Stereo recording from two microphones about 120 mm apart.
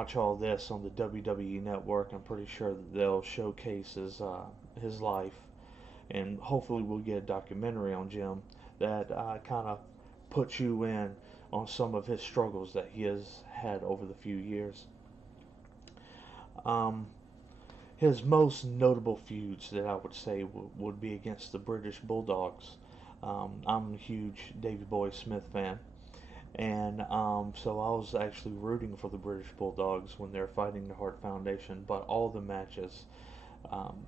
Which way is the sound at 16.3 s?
25° left (ahead or behind).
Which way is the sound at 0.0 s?
5° left (ahead or behind).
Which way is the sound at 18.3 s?
5° left (ahead or behind).